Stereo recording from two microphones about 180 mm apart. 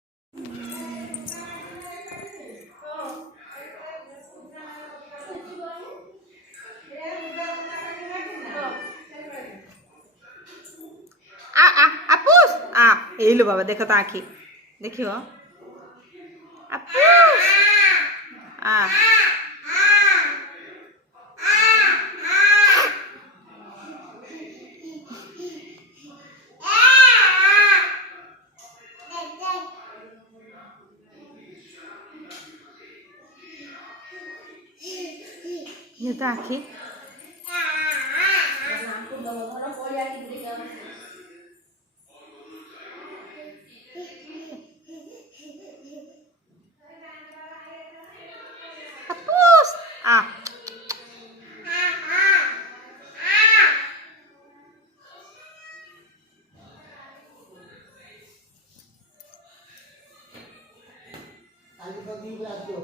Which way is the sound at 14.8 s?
15° right (ahead or behind).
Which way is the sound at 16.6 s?
15° right (ahead or behind).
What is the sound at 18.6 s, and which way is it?
Speech, 15° right (ahead or behind).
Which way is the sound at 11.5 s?
20° right (ahead or behind).